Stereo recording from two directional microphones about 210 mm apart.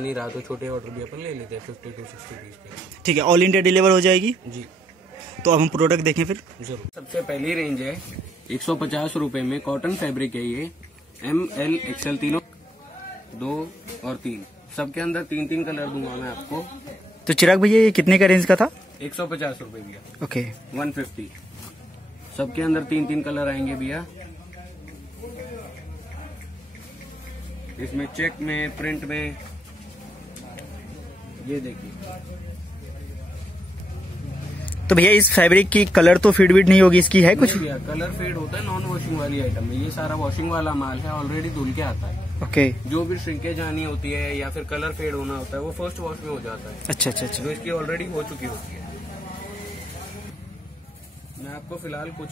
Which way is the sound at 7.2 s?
Centre (ahead or behind).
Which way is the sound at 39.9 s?
10° left (ahead or behind).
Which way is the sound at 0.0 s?
5° right (ahead or behind).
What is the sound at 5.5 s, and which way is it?
Speech, 30° right (ahead or behind).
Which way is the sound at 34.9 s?
5° left (ahead or behind).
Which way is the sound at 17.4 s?
Centre (ahead or behind).